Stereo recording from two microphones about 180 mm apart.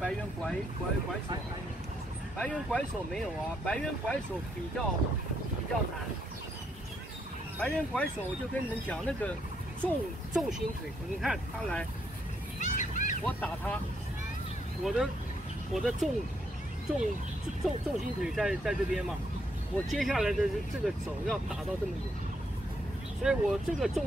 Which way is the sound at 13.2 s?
10° left (ahead or behind).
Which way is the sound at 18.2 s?
Centre (ahead or behind).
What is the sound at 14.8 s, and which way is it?
Speech, centre (ahead or behind).